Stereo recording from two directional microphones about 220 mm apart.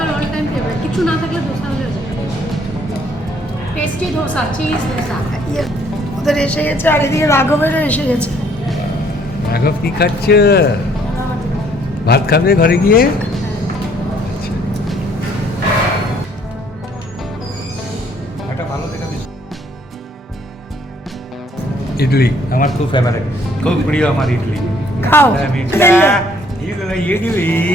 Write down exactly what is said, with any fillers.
All time favourite, কিছু না থাকলে ধোসা হয়ে যায়। Tasty dosa, cheese dosa. ওদের এসে গেছে আর এদিকে রাঘবের এসে গেছে। রাঘব কি খাচ্ছে? ভাত খাবে ঘরে গিয়ে? ইডলি আমার খুব ফেভারিট, খুব প্রিয় আমার ইডলি। খাও ইডলি।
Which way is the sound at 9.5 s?
45° left (ahead or behind).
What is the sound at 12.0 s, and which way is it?
Speech, 45° left (ahead or behind).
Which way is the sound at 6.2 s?
5° left (ahead or behind).